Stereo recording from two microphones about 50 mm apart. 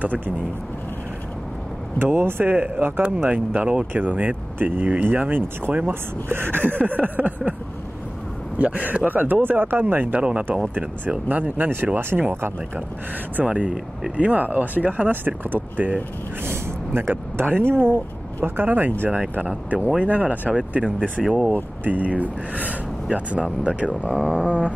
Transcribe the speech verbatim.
た時にどうせわかんないんだろうけどねっていう嫌味に聞こえますいやわかどうせわかんないんだろうなとは思ってるんですよ。 何, 何しろわしにもわかんないから。つまり今わしが話してることってなんか誰にもわからないんじゃないかなって思いながら喋ってるんですよっていうやつなんだけどな。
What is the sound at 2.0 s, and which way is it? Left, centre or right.
Speech, right.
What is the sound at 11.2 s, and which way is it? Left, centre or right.
Speech, right.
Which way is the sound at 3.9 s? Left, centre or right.
Right.